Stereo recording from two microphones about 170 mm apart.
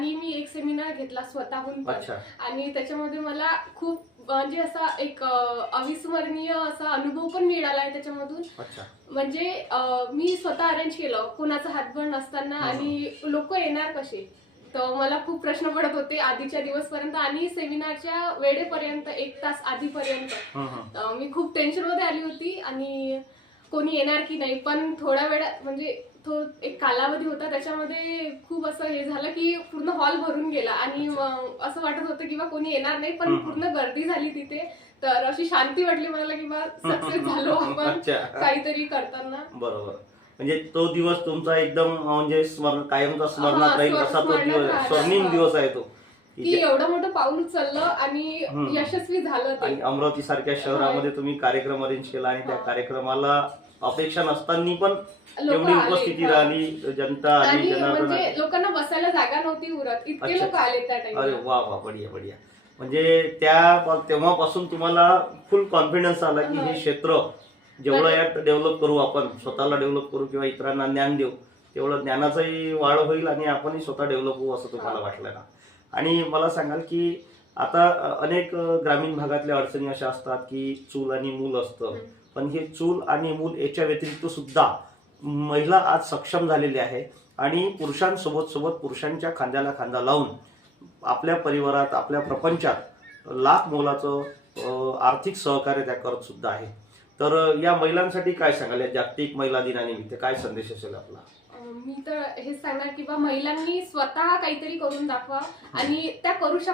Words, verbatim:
आणि मी एक सेमिनार घेतला स्वतःहून आणि त्याच्यामध्ये मला खूप म्हणजे असा एक अविस्मरणीय असा अनुभव पण मिळाला आहे त्याच्यामधून. म्हणजे मी स्वतः अरेंज केलं कोणाचा हातभार नसताना आणि लोक येणार कसे, तर मला खूप प्रश्न पडत होते आधीच्या दिवसपर्यंत आणि सेमिनारच्या वेळेपर्यंत एक तास आधीपर्यंत मी खूप टेन्शन मध्ये आली होती आणि कोणी येणार की नाही. पण थोड्या वेळात म्हणजे तो एक कालावधी होता त्याच्यामध्ये खूप असं हे झालं की पूर्ण हॉल भरून गेला आणि असं वाटत होतं की बा कोणी येणार नाही, पण पूर्ण गर्दी झाली तिथे. तर अशी शांती वाटली मला की बा सक्सेस झालो आपण काहीतरी करताना. बरोबर, म्हणजे तो दिवस तुमचा एकदम म्हणजे स्मरण कायमचा स्मरणात राहील असा तो दिवस, स्वर्णिम दिवस आहे तो की एवढं मोठं पाऊल चाललं आणि यशस्वी झालं. आणि अमरावती सारख्या शहरामध्ये तुम्ही कार्यक्रम अरेंज केला आणि त्या कार्यक्रमाला अपेक्षा नसताना पण एवढी उपस्थिती राहिली, जनता आली, म्हणजे लोकांना बसायला जागा नव्हती उरत, इतके लोक आले त्या टाइमला. अरे वा वा, बढिया बढिया. म्हणजे त्या तेव्हापासून तुम्हाला फुल कॉन्फिडन्स आला की हे क्षेत्र जेवढं यात डेव्हलप करू आपण, स्वतःला डेव्हलप करू किंवा इतरांना ज्ञान देऊ, तेवढं ज्ञानाचाही वाढ होईल आणि आपणही स्वतः डेव्हलप होऊ असं तुम्हाला वाटलं ना. आणि मला सांगाल की आता अनेक ग्रामीण भागातल्या अडचणी अशा असतात की चूल आणि मूल असतं, पण हे चूल आणि मूल याच्या व्यतिरिक्त सुद्धा महिला आज सक्षम झालेली आहे आणि पुरुषांसोबत सोबत पुरुषांच्या खांद्याला खांदा लावून आपल्या परिवारात आपल्या प्रपंचात लाख मोलाचं आर्थिक सहकार्य त्या करत सुद्धा आहे. तर या महिलांसाठी काय सांगाल, या जागतिक महिला दिनानिमित्त काय संदेश असेल आपला? मी तर हे सांगणार की बा महिलांनी स्वतः काहीतरी करून दाखवा आणि त्या करू शकतात.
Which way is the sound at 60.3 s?
25° left (ahead or behind).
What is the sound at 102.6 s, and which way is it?
A woman's voice, 25° left (ahead or behind).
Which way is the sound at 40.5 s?
15° right (ahead or behind).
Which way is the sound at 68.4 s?
15° right (ahead or behind).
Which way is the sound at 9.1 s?
30° left (ahead or behind).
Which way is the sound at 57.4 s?
25° left (ahead or behind).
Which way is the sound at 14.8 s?
25° left (ahead or behind).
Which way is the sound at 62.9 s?
15° right (ahead or behind).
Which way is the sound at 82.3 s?
15° right (ahead or behind).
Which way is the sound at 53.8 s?
15° right (ahead or behind).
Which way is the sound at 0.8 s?
25° left (ahead or behind).